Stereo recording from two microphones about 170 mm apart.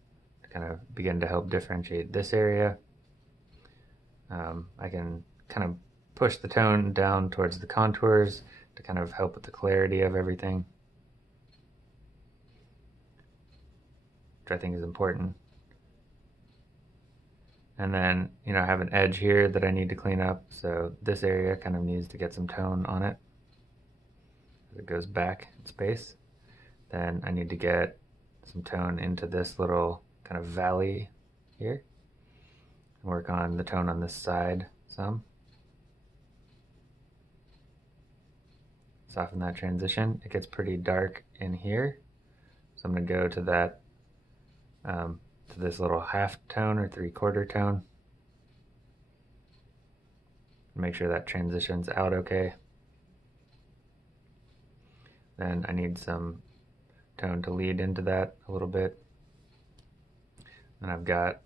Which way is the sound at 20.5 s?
15° right (ahead or behind).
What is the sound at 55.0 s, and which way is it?
Speech, 10° right (ahead or behind).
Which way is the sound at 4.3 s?
20° right (ahead or behind).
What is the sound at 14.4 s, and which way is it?
Speech, 15° right (ahead or behind).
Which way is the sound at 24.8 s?
10° right (ahead or behind).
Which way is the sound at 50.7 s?
10° right (ahead or behind).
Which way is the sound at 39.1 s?
10° right (ahead or behind).